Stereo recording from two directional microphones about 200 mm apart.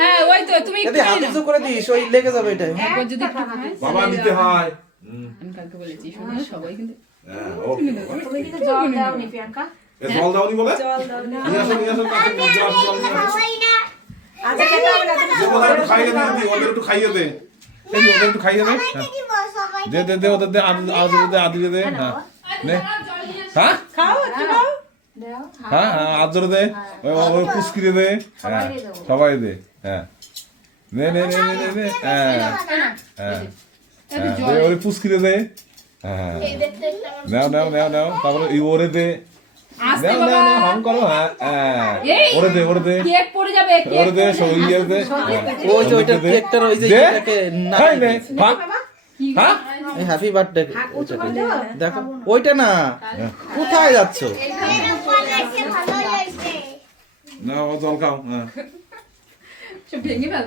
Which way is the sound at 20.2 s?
50° right (ahead or behind).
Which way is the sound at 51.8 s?
25° right (ahead or behind).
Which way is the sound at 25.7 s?
50° right (ahead or behind).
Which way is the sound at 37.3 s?
45° right (ahead or behind).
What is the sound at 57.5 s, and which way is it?
A man's voice, 55° right (ahead or behind).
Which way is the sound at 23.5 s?
50° right (ahead or behind).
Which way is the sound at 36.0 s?
30° right (ahead or behind).